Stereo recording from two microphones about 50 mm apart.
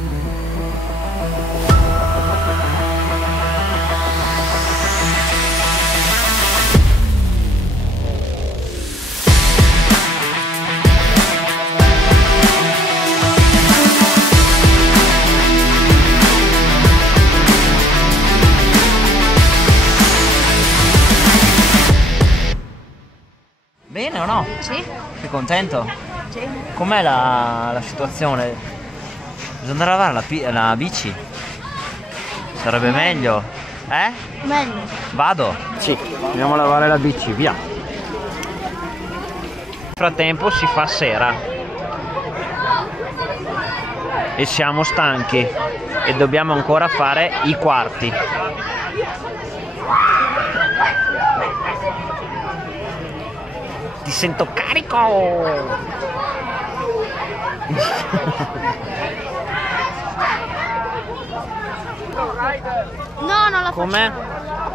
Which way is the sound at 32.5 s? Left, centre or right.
Centre.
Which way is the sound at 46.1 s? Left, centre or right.
Centre.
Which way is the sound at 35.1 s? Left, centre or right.
Centre.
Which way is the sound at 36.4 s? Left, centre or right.
Left.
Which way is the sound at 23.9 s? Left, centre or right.
Centre.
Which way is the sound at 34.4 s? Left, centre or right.
Centre.